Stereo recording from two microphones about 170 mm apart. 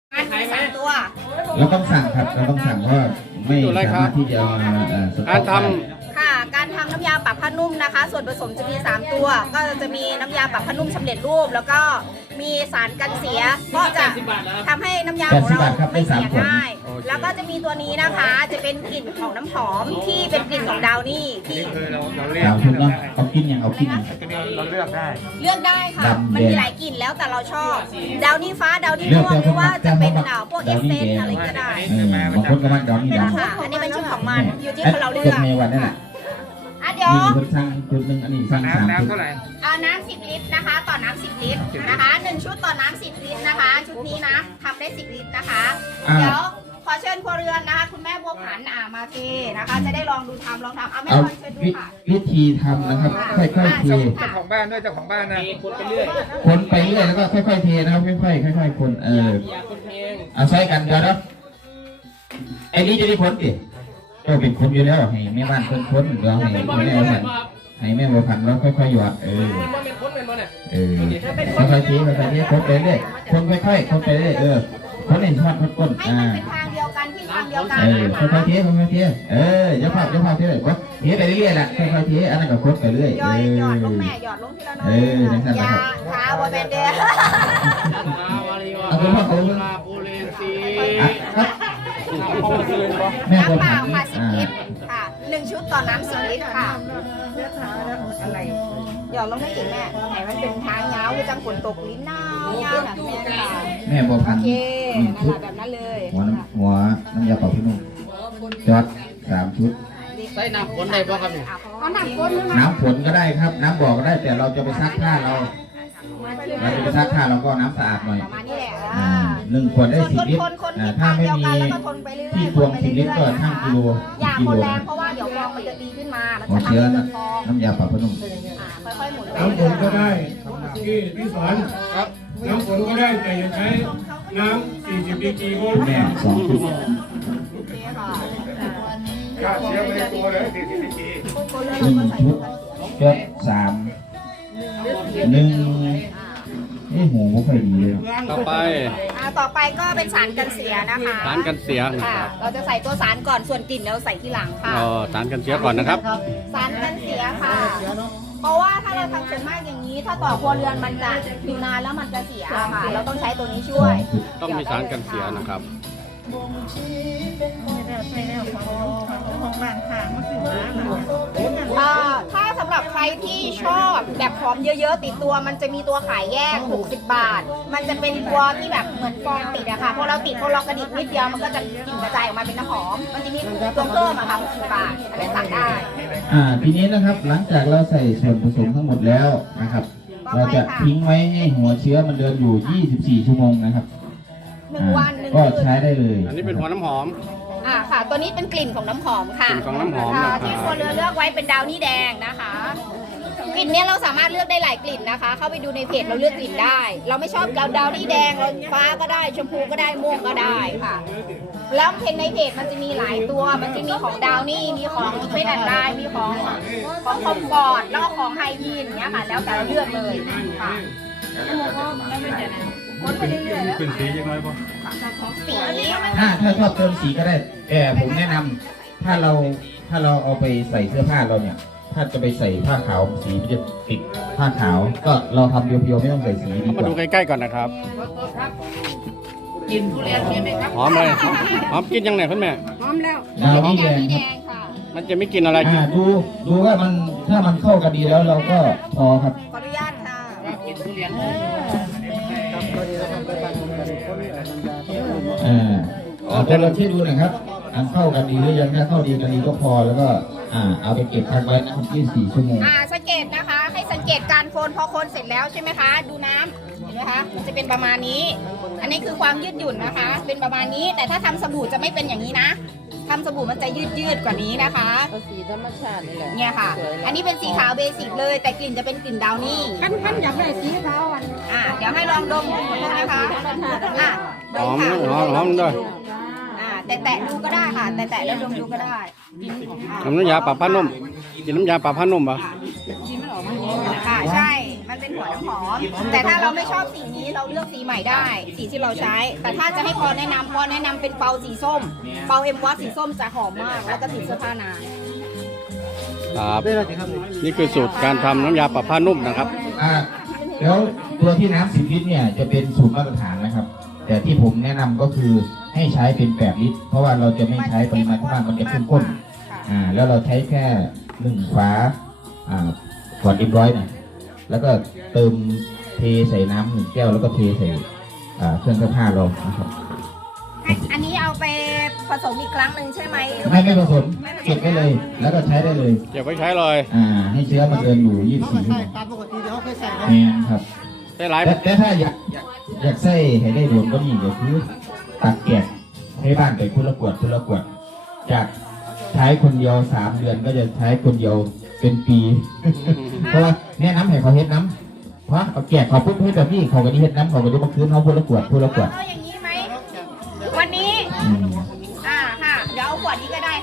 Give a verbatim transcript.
สามตัวเราต้องสั่งครับเราต้องสั่งเพราะไม่สามารถที่จะการทำค่ะการทำน้ำยาปรับผ้านุ่มนะคะส่วนผสมจะมีสามตัวก็จะมีน้ำยาปรับผ้านุ่มสำเร็จรูปแล้วก็มีสารกันเสียก็จะทำให้น้ำยาของเราไม่เสียง่ายแล้วก็จะมีตัวนี้นะคะจะเป็นกลิ่นของน้ำหอมที่เป็นกลิ่นของดาวนี่ที่เราเลือกเอากินอย่างเอากินเราเลือกได้เลือกได้ค่ะมันมีหลายกลิ่นแล้วแต่เราชอบดาวนี่ฟ้าดาวนี่ม่วงหรือว่าจะเป็นดาวพวกเอสเซนอะไรก็ได้บางคนก็มันดาวนี่ดำอันนี้เป็นชื่อของมันอยู่ที่เราเลือกในวันนั่นแหละอ่ะเดี๋ยวคนสั่งชุดหนึ่งอันนี้สั่งสามชุดอ่าน้ำสิบลิตรนะคะต่อน้ำสิบลิตรนะคะหนึ่งชุดต่อน้ำสิบลิตรนะคะชุดนี้นะทำได้สิบลิตรนะคะเดี๋ยวขอเชิญครัวเรือนนะคะคุณแม่บัวผันอ่ามาเทนะคะจะได้ลองดูทำลองทำเอาแม่ลองเชิญดูค่ะวิธีทำนะครับค่อยๆเทเจ้าของบ้านด้วยเจ้าของบ้านนะคนไปเรื่อยคนไปเรื่อยแล้วก็ค่อยๆเทนะครับค่อยๆค่อยๆคนเออเอาใช้กันเดี๋ยวนะไอ้นี้จะได้ผลดิก็เป็นคนอยู่แล้วให้แม่บ้านคนคนเราให้แม่บ้านให้แม่บัวผันเราค่อยๆหยอดเออเออค่อยๆเทค่อยๆเทคนไปเรื่อยคนค่อยๆคนไปเรื่อยเออคนเห็นทอดคนก้นอ่าเป็นทางเดียวกันที่ทางเดียวกันเออค่อยๆเทค่อยๆเทเอออย่าพลาดอย่าพลาดเทเลยก็เทไปเรื่อยๆแหละค่อยๆเทอันนั้นก็คนไปเรื่อยเออหยอดลงแม่หยอดลงที่ละน้อยยาขาบะเบนเดียเอาคุณพ่อเขาเลยน้ำเปล่าค่ะสิบลิตรค่ะหนึ่งชุดต่อน้ำสิบลิตรค่ะอะไรหยอดลงไม่ถึงแม่ไหนมันเป็นทางเงาคือจังฝนตกลิ้นเน่าเงาแบบแม่ค่ะแม่บัวผันโอเคนั่นแบบนั้นเลยหัวหัวน้ำยาเป่าพี่นุ่มจอดสามชุดใส่น้ำฝนได้ป่ะครับเนี่ยน้ำฝนก็ได้ครับน้ำบ่อก็ได้แต่เราจะไปซักผ้าเราเราจะไปซักผ้าเราก็น้ำสะอาดหน่อยหนึ่งขวดได้สิบลิตรถ้าไม่มีที่ตวงสิบลิตรก็ช่างกิโลอย่าหมดแรงเพราะว่าเดี๋ยวฟองมันจะตีขึ้นมามันจะทำให้เกิดฟองน้ำยาปรับผ้านุ่มค่อยๆหมุนน้ำฝนก็ได้ที่ที่สอนครับน้ำฝนก็ได้แต่อย่าใช้น้ำสี่สิบดีกรีก็แม่สองชุดค่าเชื้อไม่ได้ตัวเลยสี่สิบดีกรีหนึ่งชุดจดสามหนึ่งนี่หูไม่ค่อยดีเลยต่อไปอ่าต่อไปก็เป็นสารกันเสียนะคะสารกันเสียค่ะเราจะใส่ตัวสารก่อนส่วนกลิ่นเราใส่ที่หลังค่ะอ๋อสารกันเสียก่อนนะครับสารกันเสียค่ะเพราะว่าถ้าเราทำส่วนมากอย่างนี้ถ้าต่อครัวเรือนมันจะอยู่นานแล้วมันจะเสียค่ะเราต้องใช้ตัวนี้ช่วยต้องมีสารกันเสียนะครับถ้าสำหรับใครที่ชอบแบบหอมเยอะๆติดตัวมันจะมีตัวขายแยกหกสิบบาทมันจะเป็นตัวที่แบบเหมือนฟองติดอะค่ะพอเราติดพอเรากระดิกนิดเดียวมันก็จะกลิ่นกระจายออกมาเป็นน้ำหอมมันจะมีตัวเพิ่มอะค่ะหกสิบบาทอะไรสั่งได้อ่าทีนี้นะครับหลังจากเราใส่ส่วนผสมทั้งหมดแล้วนะครับเราจะทิ้งไว้ให้หัวเชื้อมันเดินอยู่ยี่สิบสี่ชั่วโมงนะครับ หนึ่งวันหนึ่งคืนก็ใช้ได้เลยอันนี้เป็นหัวน้ำหอมอ่าค่ะตัวนี้เป็นกลิ่นของน้ำหอมค่ะกลิ่นของน้ำหอมที่ครัวเรือนเลือกไว้เป็นดาวนี่แดงนะคะกลิ่นนี้เราสามารถเลือกได้หลายกลิ่นนะคะเข้าไปดูในเพจเราเลือกกลิ่นได้เราไม่ชอบดาวนี่แดงเราฟ้าก็ได้ชมพูก็ได้ม่วงก็ได้ค่ะแล้วเพจในเพจมันจะมีหลายตัวมันจะมีของดาวนี่มีของเฟรนด์ไลน์มีของของคอมฟอร์ตแล้วก็ของไฮยีนเนี้ยค่ะแล้วแต่เราเลือกเลยค่ะคนไปเรื่อยๆเป็นสียังไงบ้างสีถ้าถ้าชอบเติมสีก็ได้แต่ผมแนะนำถ้าเราถ้าเราเอาไปใส่เสื้อผ้าเราเนี่ยถ้าจะไปใส่ผ้าขาวสีมันจะติดผ้าขาวก็เราทำเพียวๆไม่ต้องใส่สีดีกว่ามาดูใกล้ๆก่อนนะครับกินทุเรียนกินไหมครับหอมเลยหอมกินยังไงคุณแม่หอมแล้วดาวนี่แดงค่ะมันจะไม่กินอะไรกินดูดูว่ามันถ้ามันเข้ากันดีแล้วเราก็พอครับขออนุญาตค่ะกินทุเรียนอ่าเอาแต่เราที่ดูนะครับอันเข้ากันดีหรือยังถ้าเข้าดีกันดีก็พอแล้วก็อ่าเอาไปเก็บพักไว้นะครับยี่สิบสี่ชั่วโมงอ่าสังเกตนะคะให้สังเกตการโคนพอโคนเสร็จแล้วใช่ไหมคะดูน้ำเห็นไหมคะมันจะเป็นประมาณนี้อันนี้คือความยืดหยุ่นนะคะเป็นประมาณนี้แต่ถ้าทำสบู่จะไม่เป็นอย่างนี้นะทำสบู่มันจะยืดยืดกว่านี้นะคะสีธรรมชาตินี่แหละเนี่ยค่ะอันนี้เป็นสีขาวเบสิกเลยแต่กลิ่นจะเป็นกลิ่นดาวนี่ขั้นขั้นอยากได้สีขาวอ่าเดี๋ยวให้ลองดมดูนะคะอ่าหอมหอมหอมด้วยแตะๆดูก็ได้ค่ะแตะๆแล้วดมดูก็ได้กินน้ำยาปรับผ้านุ่มกินน้ำยาปรับผ้านุ่มป่ะค่ะใช่มันเป็นหัวน้ำหอมแต่ถ้าเราไม่ชอบสีนี้เราเลือกสีใหม่ได้สีที่เราใช้แต่ถ้าจะให้พอแนะนำพอแนะนำเป็นเปาสีส้มเปาเอ็มวอสสีส้มจะหอมมากแล้วก็ติดเสื้อผ้านานครับนี่คือสูตรการทำน้ำยาปรับผ้านุ่มนะครับอ่าแล้วตัวที่น้ำสิบลิตรเนี่ยจะเป็นสูตรมาตรฐานนะครับแต่ที่ผมแนะนำก็คือให้ใช้เป็นแปดลิตรเพราะว่าเราจะไม่ใช้ปริมาณที่มากมันจะเข้มข้นอ่าแล้วเราใช้แค่หนึ่งฝาอ่าขวดเอ็มร้อยเนี่ยแล้วก็เติมเทใส่น้ำหนึ่งแก้วแล้วก็เทใส่อ่าเครื่องซักผ้าเรานะครับอันนี้เอาไปผสมอีกครั้งหนึ่งใช่ไหมไม่ไม่ผสมเก็บไว้เลยแล้วก็ใช้ได้เลยเก็บไว้ใช้เลยอ่าให้เชื้อมันเดินอยู่ยี่สิบสี่ชั่วโมงตามปกติที่เขาเคยใส่เนี่ยครับได้หลายแต่ถ้าอยากอยากใส่ให้ได้รวมก็นี่ก็คือตักแกะให้บ้านไปคนละขวดคนละขวดจากใช้คนเดียวสามเดือนก็จะใช้คนเดียวเป็นปีเพราะว่าเนี่ยน้ำให้เขาเฮ็ดน้ำเพราะเอาแกะเขาปุ๊บให้แบบนี้เขาก็ได้เฮ็ดน้ำเขาก็ได้มาคืนเขาคนละขวดคนละขวดเอาอย่างนี้ไหมวันนี้อ่าค่ะเดี๋ยวเอาขวดนี้ก็ได้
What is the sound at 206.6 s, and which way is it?
A woman's voice, 40° right (ahead or behind).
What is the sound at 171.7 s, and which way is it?
Speech, 25° right (ahead or behind).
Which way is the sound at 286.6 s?
25° right (ahead or behind).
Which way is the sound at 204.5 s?
40° right (ahead or behind).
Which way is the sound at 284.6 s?
Centre (ahead or behind).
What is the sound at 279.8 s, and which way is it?
Speech, 75° right (ahead or behind).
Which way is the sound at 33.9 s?
20° right (ahead or behind).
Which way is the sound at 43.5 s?
20° right (ahead or behind).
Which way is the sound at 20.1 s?
5° right (ahead or behind).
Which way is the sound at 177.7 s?
15° right (ahead or behind).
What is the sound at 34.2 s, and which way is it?
A woman's voice, centre (ahead or behind).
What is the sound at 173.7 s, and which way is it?
A woman's voice, 30° right (ahead or behind).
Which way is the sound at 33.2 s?
Centre (ahead or behind).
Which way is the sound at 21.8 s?
85° right.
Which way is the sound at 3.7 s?
Centre (ahead or behind).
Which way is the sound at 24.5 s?
25° right (ahead or behind).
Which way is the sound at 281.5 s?
25° right (ahead or behind).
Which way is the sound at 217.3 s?
10° right (ahead or behind).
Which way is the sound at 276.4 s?
30° right (ahead or behind).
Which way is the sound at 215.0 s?
10° right (ahead or behind).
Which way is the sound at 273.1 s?
30° right (ahead or behind).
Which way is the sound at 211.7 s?
35° right (ahead or behind).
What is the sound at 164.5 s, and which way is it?
Speech, centre (ahead or behind).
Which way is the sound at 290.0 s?
Centre (ahead or behind).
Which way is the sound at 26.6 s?
Centre (ahead or behind).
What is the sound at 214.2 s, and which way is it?
Speech, 25° right (ahead or behind).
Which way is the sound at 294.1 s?
30° right (ahead or behind).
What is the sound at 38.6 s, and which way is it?
Speech, 85° right.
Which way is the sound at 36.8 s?
Centre (ahead or behind).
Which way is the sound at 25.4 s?
25° left (ahead or behind).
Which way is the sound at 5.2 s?
Centre (ahead or behind).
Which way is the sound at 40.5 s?
15° right (ahead or behind).